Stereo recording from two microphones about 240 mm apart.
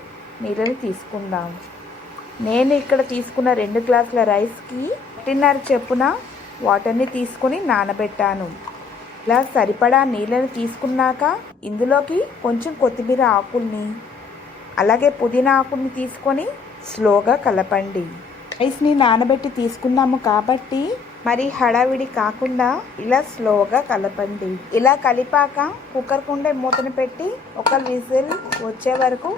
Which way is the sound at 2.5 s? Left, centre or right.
Centre.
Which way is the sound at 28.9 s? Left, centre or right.
Centre.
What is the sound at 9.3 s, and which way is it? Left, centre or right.
A woman's voice, centre.